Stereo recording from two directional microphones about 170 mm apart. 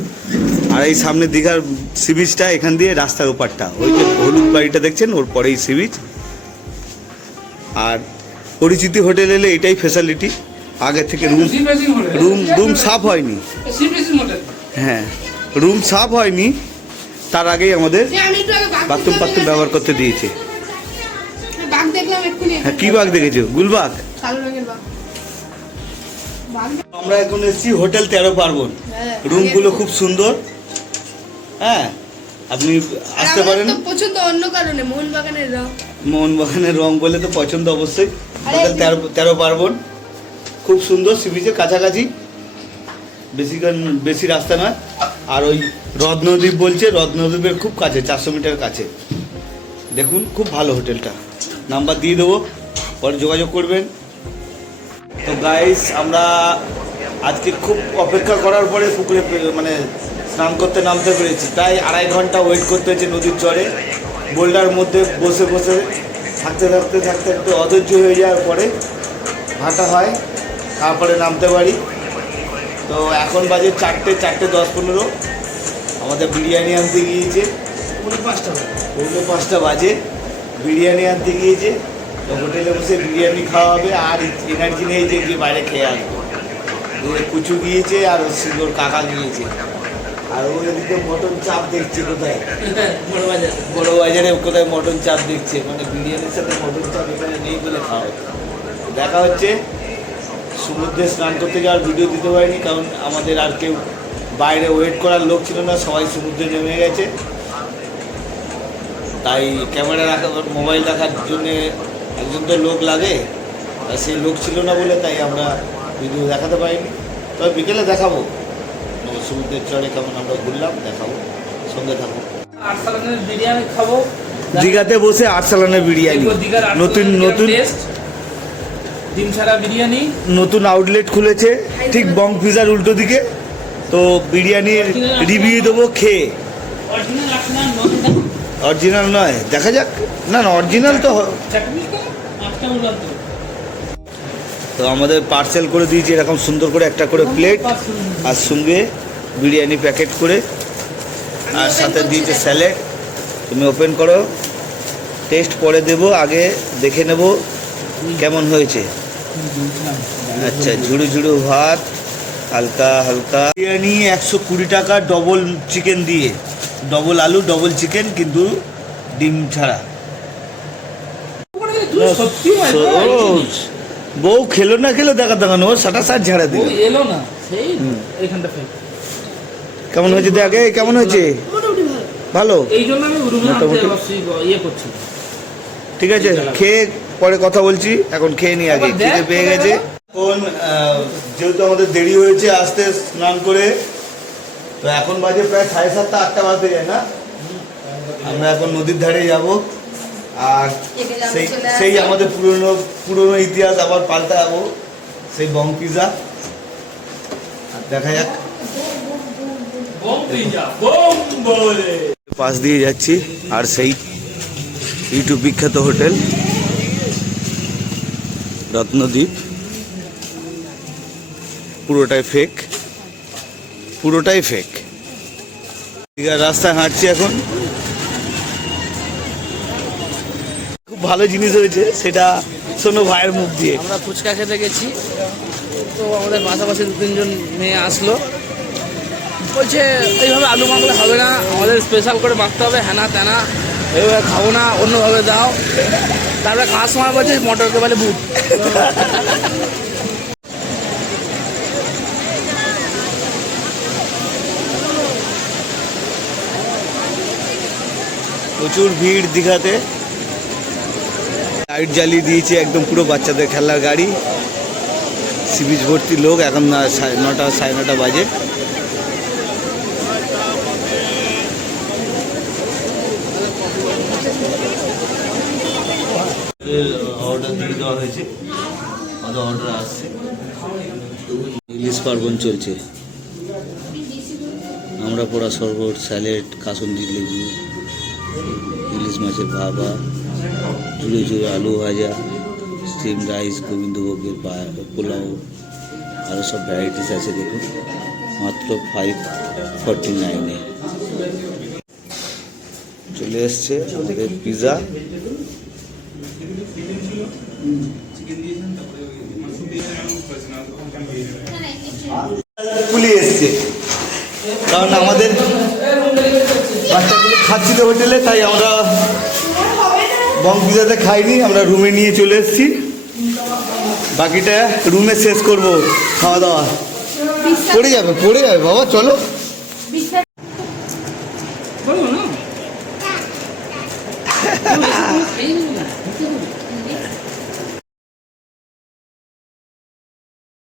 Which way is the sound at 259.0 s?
Centre (ahead or behind).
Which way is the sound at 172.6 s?
5° right (ahead or behind).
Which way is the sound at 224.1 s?
5° left (ahead or behind).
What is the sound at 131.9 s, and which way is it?
A man's voice, 10° left (ahead or behind).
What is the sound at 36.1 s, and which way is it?
A man's voice, centre (ahead or behind).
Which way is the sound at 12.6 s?
5° right (ahead or behind).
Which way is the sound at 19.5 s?
5° right (ahead or behind).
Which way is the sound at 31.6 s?
Centre (ahead or behind).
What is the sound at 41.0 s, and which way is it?
A man's voice, 5° right (ahead or behind).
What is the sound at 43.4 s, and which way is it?
A man's voice, 5° right (ahead or behind).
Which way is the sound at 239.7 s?
15° right (ahead or behind).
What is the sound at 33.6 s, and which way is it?
Speech, 30° right (ahead or behind).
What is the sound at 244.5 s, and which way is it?
Speech, 15° right (ahead or behind).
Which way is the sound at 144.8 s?
5° right (ahead or behind).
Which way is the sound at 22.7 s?
5° right (ahead or behind).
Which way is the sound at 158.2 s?
5° right (ahead or behind).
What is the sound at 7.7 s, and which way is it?
Music, 10° left (ahead or behind).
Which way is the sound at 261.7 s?
Centre (ahead or behind).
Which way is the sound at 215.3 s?
15° right (ahead or behind).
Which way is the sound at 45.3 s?
20° right (ahead or behind).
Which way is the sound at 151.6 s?
Centre (ahead or behind).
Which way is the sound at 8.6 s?
10° left (ahead or behind).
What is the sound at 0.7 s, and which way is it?
A man's voice, 5° right (ahead or behind).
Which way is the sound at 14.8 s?
5° right (ahead or behind).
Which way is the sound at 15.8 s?
20° right (ahead or behind).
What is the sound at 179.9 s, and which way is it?
A man's voice, centre (ahead or behind).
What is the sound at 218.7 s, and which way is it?
A man's voice, 30° right (ahead or behind).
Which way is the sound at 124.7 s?
10° left (ahead or behind).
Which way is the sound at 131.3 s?
15° right (ahead or behind).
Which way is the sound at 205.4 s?
5° left (ahead or behind).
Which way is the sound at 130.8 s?
25° right (ahead or behind).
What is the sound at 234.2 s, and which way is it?
Speech, 10° right (ahead or behind).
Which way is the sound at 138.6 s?
5° left (ahead or behind).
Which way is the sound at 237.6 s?
15° right (ahead or behind).